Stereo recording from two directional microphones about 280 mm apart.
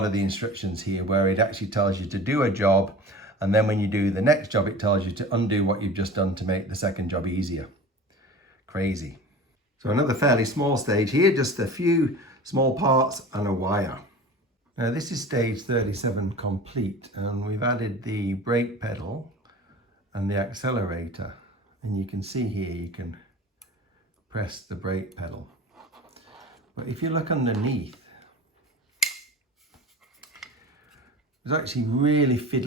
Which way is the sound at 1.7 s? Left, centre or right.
Centre.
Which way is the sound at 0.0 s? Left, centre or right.
Centre.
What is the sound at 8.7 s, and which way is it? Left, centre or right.
Speech, centre.